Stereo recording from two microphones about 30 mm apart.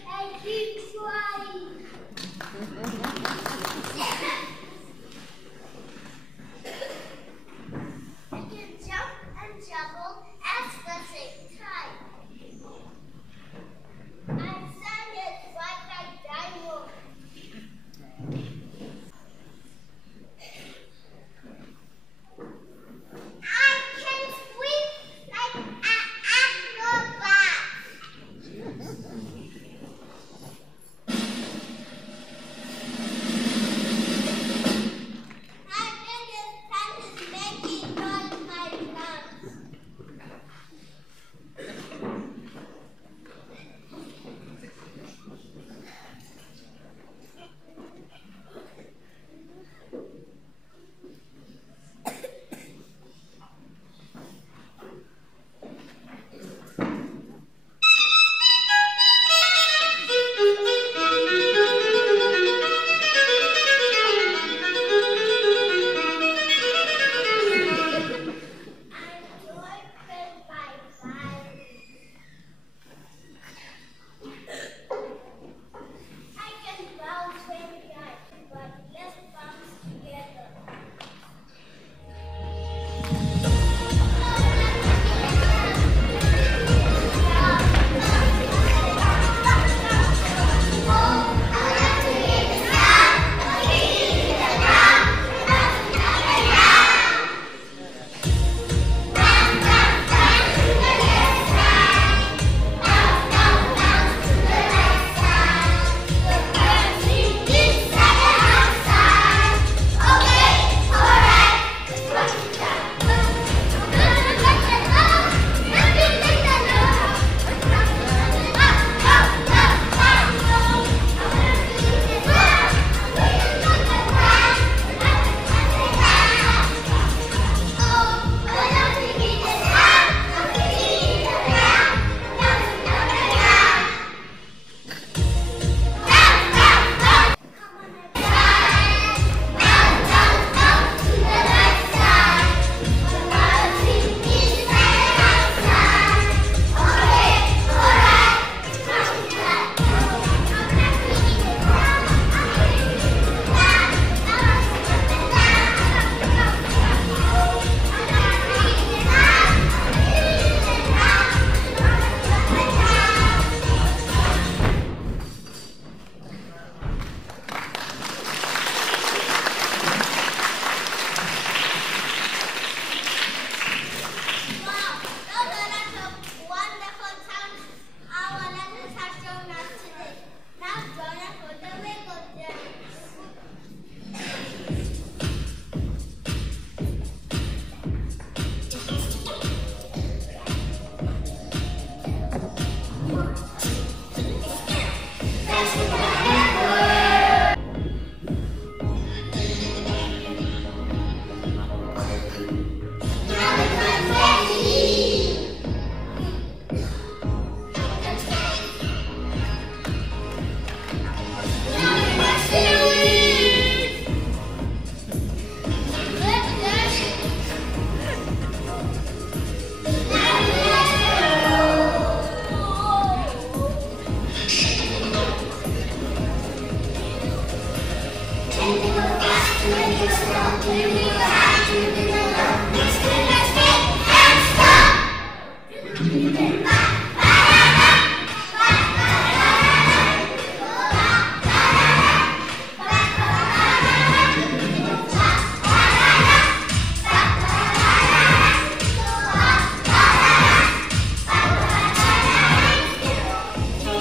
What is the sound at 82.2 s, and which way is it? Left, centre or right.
Music, centre.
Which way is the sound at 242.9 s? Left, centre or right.
Centre.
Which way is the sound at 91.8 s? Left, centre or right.
Centre.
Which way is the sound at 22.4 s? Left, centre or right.
Centre.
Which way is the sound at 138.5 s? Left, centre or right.
Centre.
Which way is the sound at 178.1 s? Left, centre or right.
Centre.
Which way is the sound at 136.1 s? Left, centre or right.
Centre.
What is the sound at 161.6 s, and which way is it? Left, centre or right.
Music, centre.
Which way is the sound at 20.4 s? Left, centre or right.
Centre.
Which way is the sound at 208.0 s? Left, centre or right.
Centre.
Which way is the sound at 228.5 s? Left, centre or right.
Centre.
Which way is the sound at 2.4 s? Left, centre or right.
Centre.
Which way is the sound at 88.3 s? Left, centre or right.
Centre.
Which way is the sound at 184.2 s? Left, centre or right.
Centre.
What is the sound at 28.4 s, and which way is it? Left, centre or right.
Dog, centre.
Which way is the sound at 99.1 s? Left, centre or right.
Centre.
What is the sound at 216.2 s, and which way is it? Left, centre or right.
Children playing, centre.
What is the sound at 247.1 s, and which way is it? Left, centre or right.
Children shouting, centre.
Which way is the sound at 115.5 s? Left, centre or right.
Centre.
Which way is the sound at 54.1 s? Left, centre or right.
Centre.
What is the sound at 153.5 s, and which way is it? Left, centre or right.
Music, centre.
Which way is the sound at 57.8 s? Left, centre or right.
Centre.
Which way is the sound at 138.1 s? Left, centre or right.
Centre.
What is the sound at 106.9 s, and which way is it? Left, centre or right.
Music, centre.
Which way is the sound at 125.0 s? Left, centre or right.
Centre.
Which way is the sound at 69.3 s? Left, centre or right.
Centre.